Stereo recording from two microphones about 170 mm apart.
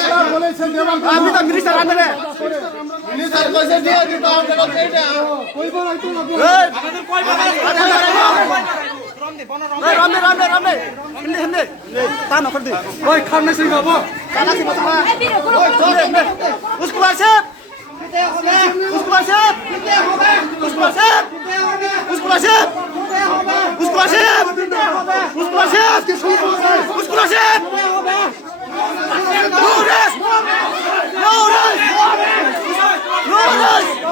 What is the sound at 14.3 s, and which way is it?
Speech, 15° left (ahead or behind).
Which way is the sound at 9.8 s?
10° left (ahead or behind).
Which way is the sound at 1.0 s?
10° left (ahead or behind).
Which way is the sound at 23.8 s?
Centre (ahead or behind).